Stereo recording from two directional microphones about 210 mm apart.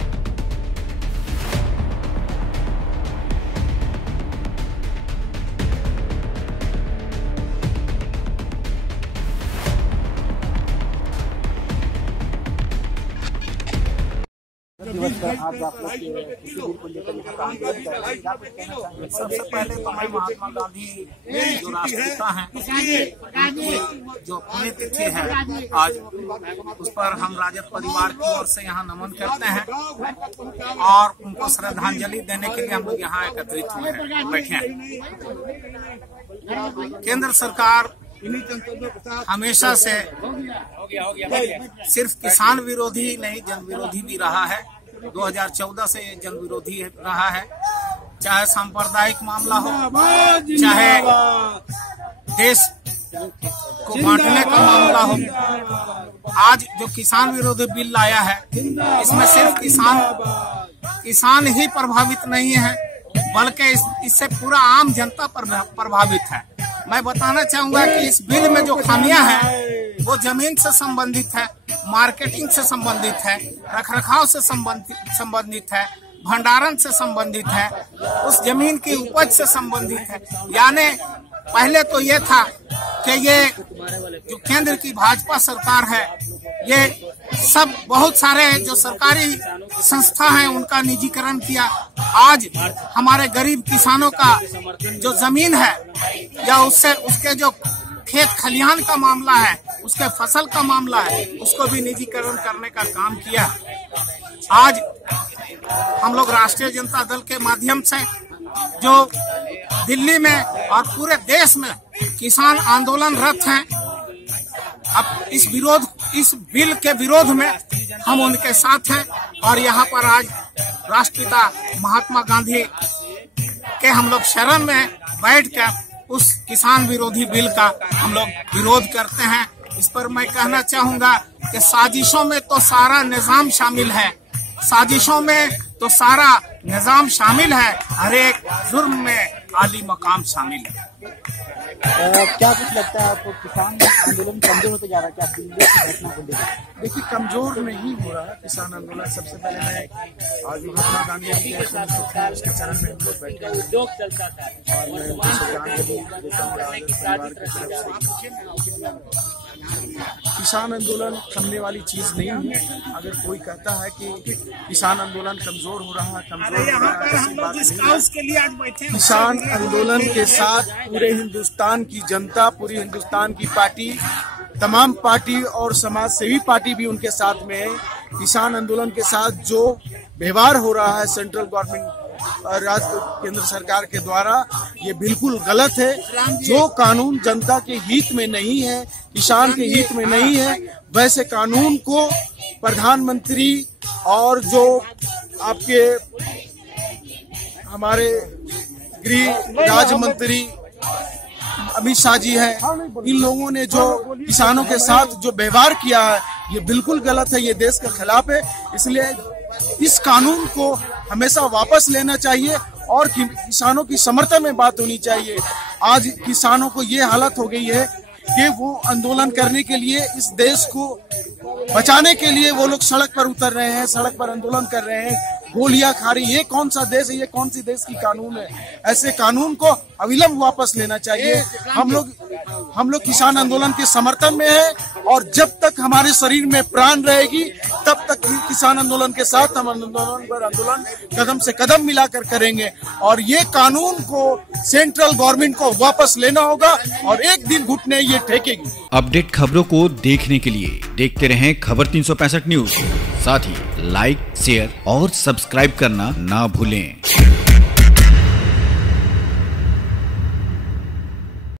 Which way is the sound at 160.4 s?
Centre (ahead or behind).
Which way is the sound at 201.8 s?
Centre (ahead or behind).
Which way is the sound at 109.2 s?
35° right (ahead or behind).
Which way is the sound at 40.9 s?
35° right (ahead or behind).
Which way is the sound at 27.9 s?
15° left (ahead or behind).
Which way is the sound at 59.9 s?
35° right (ahead or behind).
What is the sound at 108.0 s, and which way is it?
Music, 35° right (ahead or behind).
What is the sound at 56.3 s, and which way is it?
Music, centre (ahead or behind).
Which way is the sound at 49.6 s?
35° right (ahead or behind).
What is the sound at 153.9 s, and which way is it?
Speech, 45° right (ahead or behind).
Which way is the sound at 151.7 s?
40° right (ahead or behind).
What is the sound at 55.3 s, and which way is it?
Male singing, 35° right (ahead or behind).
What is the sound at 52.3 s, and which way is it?
Music, centre (ahead or behind).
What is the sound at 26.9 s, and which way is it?
Speech, 5° right (ahead or behind).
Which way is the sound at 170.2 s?
5° right (ahead or behind).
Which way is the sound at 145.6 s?
30° right (ahead or behind).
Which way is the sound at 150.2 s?
25° right (ahead or behind).